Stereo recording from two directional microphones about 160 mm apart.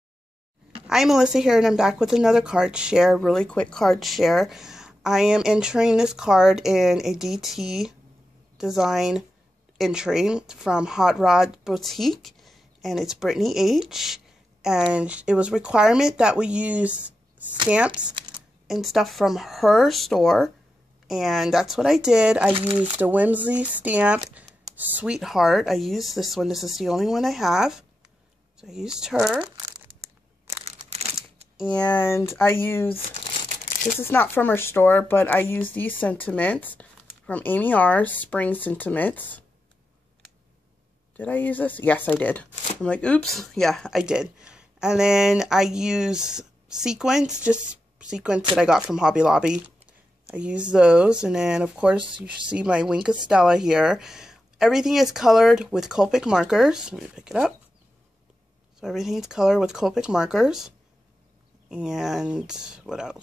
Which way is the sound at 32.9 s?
35° left (ahead or behind).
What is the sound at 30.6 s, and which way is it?
Crumpling, 40° right (ahead or behind).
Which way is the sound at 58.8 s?
Centre (ahead or behind).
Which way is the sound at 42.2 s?
10° left (ahead or behind).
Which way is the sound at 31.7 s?
10° left (ahead or behind).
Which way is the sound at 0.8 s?
Centre (ahead or behind).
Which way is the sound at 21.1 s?
Centre (ahead or behind).